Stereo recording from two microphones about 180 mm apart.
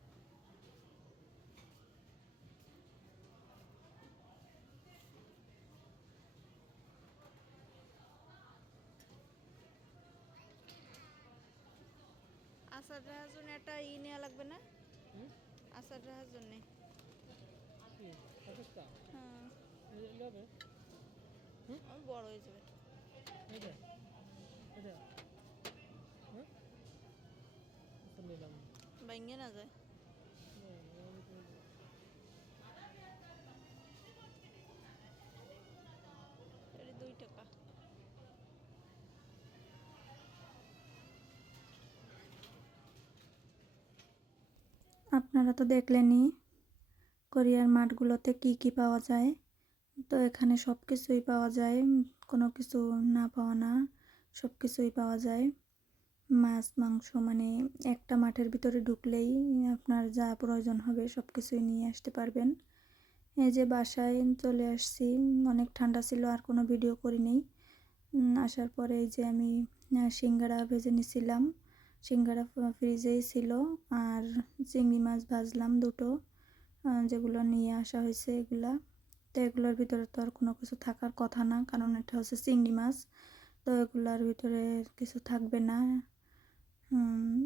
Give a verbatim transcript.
আসার রাহার জন্য একটা ই নেওয়া লাগবে না? আসার রাহার জন্য হ্যাঁ বড় হয়ে যাবে। ভাঙে না যায়। দুই টাকা আপনারা তো দেখলেনই কোরিয়ার মার্টগুলোতে কি কি পাওয়া যায়। তো এখানে সব কিছুই পাওয়া যায়, কোনো কিছু না পাওয়া না, সব কিছুই পাওয়া যায়। মাছ মাংস মানে একটা মাঠের ভিতরে ঢুকলেই আপনার যা প্রয়োজন হবে সব কিছুই নিয়ে আসতে পারবেন। এই যে বাসায় চলে আসছি, অনেক ঠান্ডা ছিল আর কোনো ভিডিও করিনি। আসার পরে এই যে আমি সিঙ্গাড়া ভেজে নিছিলাম, সিঙ্গাড়া ফ্রিজেই ছিল, আর চিংড়ি মাছ ভাজলাম দুটো, যেগুলো নিয়ে আসা হয়েছে এগুলা। তো এগুলোর ভিতরে তো আর কোনো কিছু থাকার কথা না, কারণ এটা হচ্ছে চিংড়ি মাছ, তো এগুলোর ভিতরে কিছু থাকবে না।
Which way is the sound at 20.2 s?
45° right (ahead or behind).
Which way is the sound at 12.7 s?
10° left (ahead or behind).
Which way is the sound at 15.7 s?
5° left (ahead or behind).